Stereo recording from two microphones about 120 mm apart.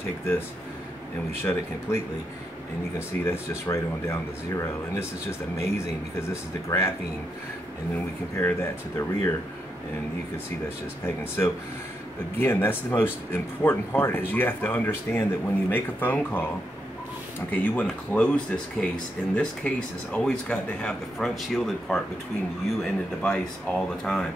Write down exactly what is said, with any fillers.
take this and we shut it completely, and you can see that's just right on down to zero. And this is just amazing because this is the graphene, and then we compare that to the rear and you can see that's just pegging. So again, that's the most important part, is you have to understand that when you make a phone call, okay, you want to close this case, and this case has always got to have the front shielded part between you and the device all the time.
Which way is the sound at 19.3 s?
10° left (ahead or behind).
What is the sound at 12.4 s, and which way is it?
Speech, 15° left (ahead or behind).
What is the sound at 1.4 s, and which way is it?
Speech, 20° left (ahead or behind).